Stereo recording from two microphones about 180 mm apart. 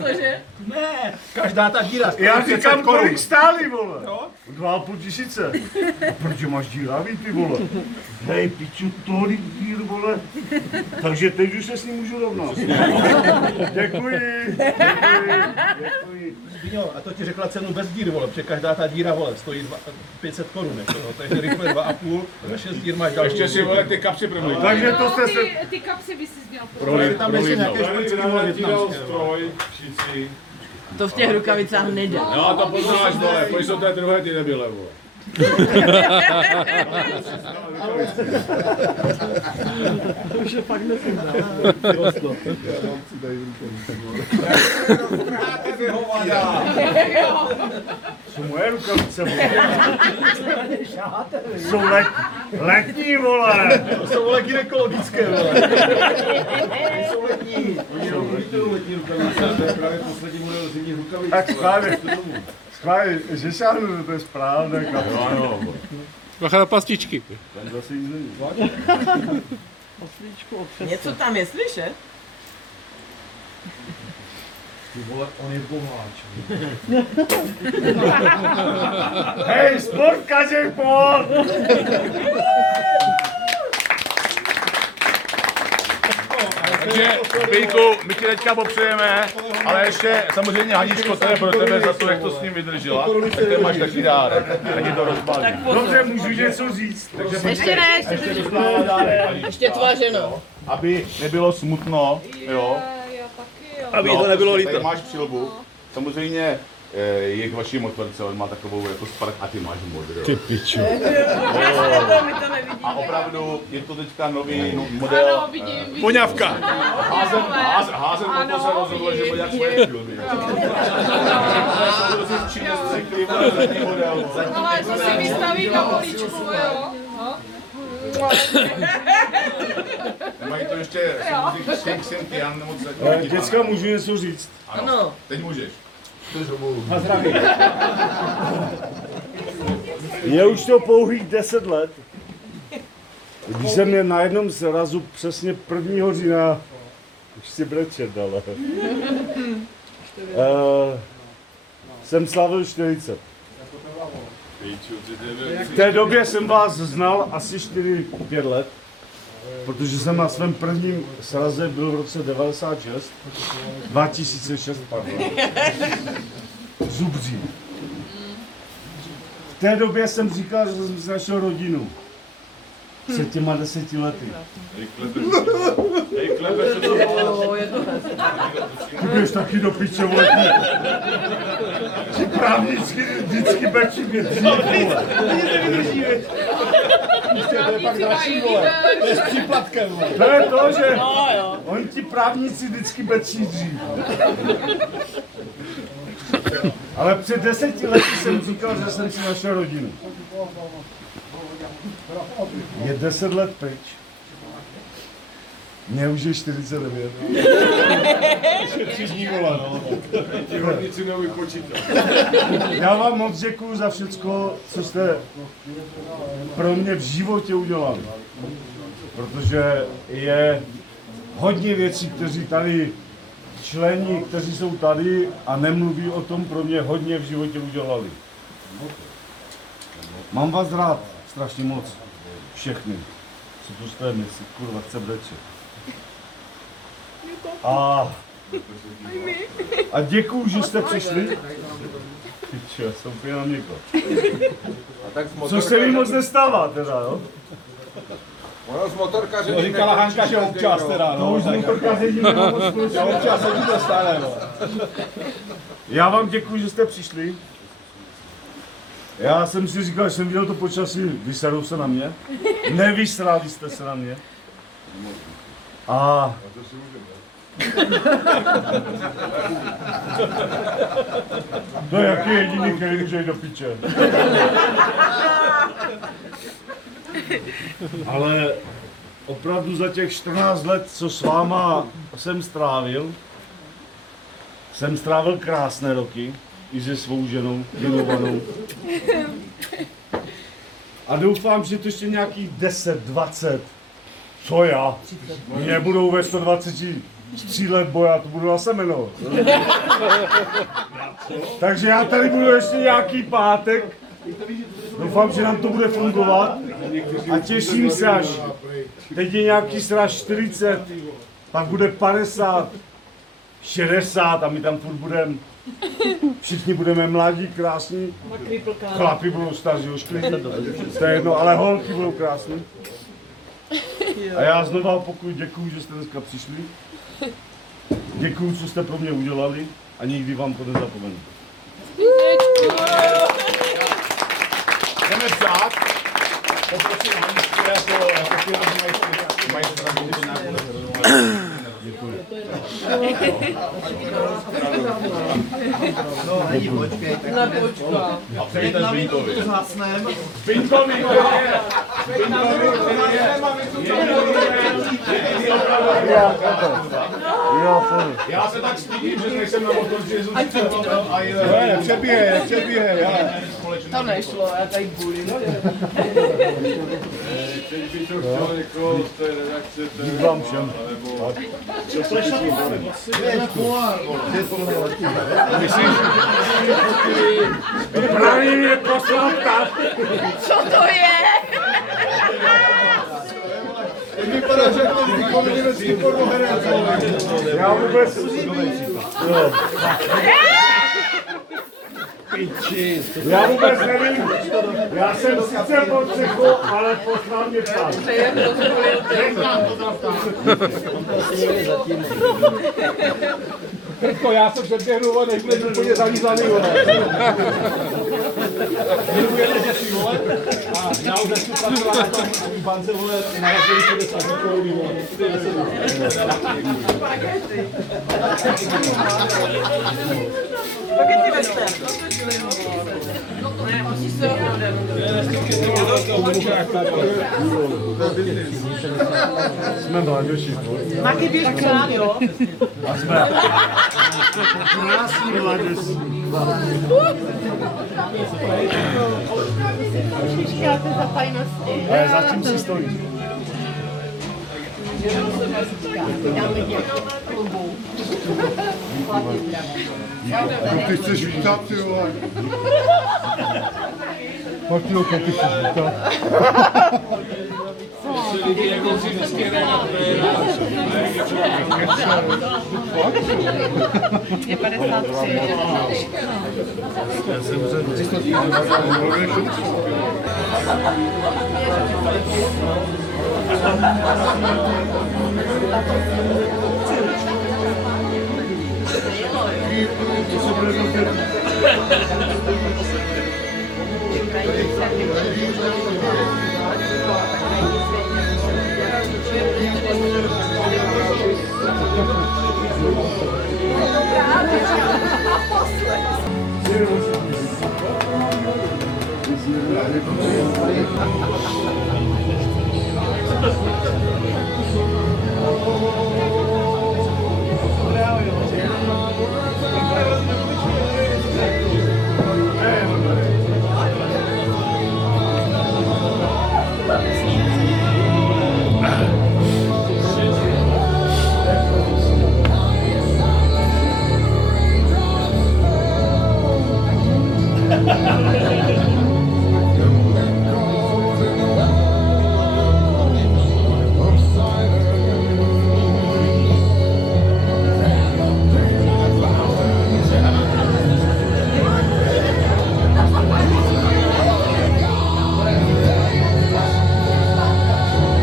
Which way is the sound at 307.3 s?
20° right (ahead or behind).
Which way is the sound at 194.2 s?
60° right (ahead or behind).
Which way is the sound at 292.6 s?
20° right (ahead or behind).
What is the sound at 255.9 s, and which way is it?
A man's voice, 5° left (ahead or behind).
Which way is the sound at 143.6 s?
15° left (ahead or behind).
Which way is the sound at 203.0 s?
10° right (ahead or behind).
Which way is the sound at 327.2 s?
25° left (ahead or behind).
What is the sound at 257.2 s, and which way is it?
Speech, 15° left (ahead or behind).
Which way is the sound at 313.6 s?
10° right (ahead or behind).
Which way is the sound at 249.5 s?
35° right (ahead or behind).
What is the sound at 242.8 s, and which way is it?
A man's voice, 5° right (ahead or behind).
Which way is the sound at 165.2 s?
Centre (ahead or behind).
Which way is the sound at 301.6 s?
15° right (ahead or behind).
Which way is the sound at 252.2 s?
35° right (ahead or behind).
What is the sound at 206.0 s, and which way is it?
A man's voice, 20° right (ahead or behind).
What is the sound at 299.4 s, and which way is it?
Speech, 30° left (ahead or behind).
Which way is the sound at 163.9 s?
10° left (ahead or behind).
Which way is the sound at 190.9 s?
40° left (ahead or behind).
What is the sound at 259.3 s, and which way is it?
A man's voice, 10° right (ahead or behind).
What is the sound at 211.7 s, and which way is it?
Speech, 50° left (ahead or behind).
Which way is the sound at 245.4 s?
20° right (ahead or behind).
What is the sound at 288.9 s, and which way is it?
Speech, 60° left (ahead or behind).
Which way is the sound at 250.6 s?
15° right (ahead or behind).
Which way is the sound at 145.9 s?
15° right (ahead or behind).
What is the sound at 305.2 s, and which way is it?
A man's voice, 15° right (ahead or behind).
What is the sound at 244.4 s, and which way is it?
A man's voice, 40° right (ahead or behind).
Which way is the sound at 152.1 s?
15° left (ahead or behind).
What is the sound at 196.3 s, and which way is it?
Speech, 10° right (ahead or behind).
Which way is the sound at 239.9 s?
10° right (ahead or behind).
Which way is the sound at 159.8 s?
15° left (ahead or behind).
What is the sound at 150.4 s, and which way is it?
Speech, 10° left (ahead or behind).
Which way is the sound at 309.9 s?
10° right (ahead or behind).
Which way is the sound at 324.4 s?
5° right (ahead or behind).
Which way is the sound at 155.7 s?
10° left (ahead or behind).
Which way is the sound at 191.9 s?
15° right (ahead or behind).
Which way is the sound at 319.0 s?
10° right (ahead or behind).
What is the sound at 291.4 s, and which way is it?
Speech, 75° right (ahead or behind).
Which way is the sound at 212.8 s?
25° right (ahead or behind).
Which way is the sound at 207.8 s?
35° left (ahead or behind).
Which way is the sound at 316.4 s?
15° right (ahead or behind).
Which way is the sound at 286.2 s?
Centre (ahead or behind).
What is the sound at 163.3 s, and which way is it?
Speech, 10° right (ahead or behind).